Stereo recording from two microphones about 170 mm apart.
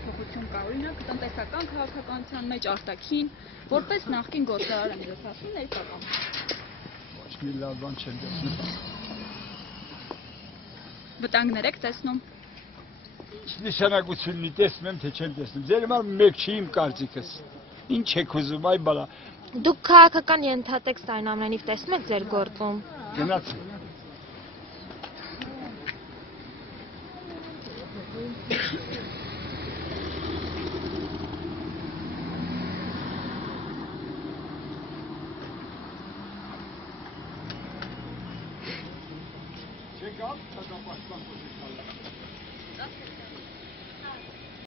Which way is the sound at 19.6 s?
30° right (ahead or behind).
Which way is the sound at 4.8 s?
60° left (ahead or behind).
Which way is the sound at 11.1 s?
90° left.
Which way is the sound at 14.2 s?
15° right (ahead or behind).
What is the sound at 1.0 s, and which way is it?
Speech, 75° left (ahead or behind).